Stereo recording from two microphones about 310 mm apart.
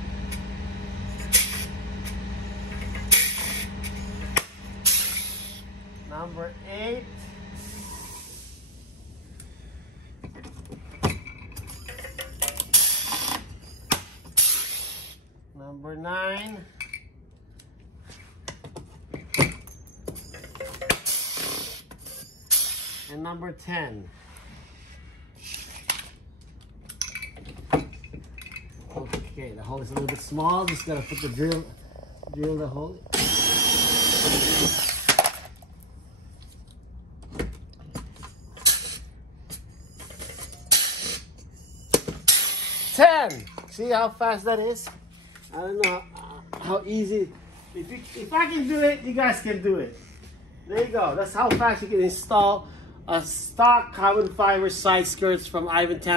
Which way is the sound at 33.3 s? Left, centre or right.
Centre.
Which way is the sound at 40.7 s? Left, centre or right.
Centre.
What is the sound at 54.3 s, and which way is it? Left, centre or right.
Speech, centre.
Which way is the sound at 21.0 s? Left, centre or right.
Centre.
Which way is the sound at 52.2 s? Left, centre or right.
Centre.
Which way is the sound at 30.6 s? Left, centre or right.
Centre.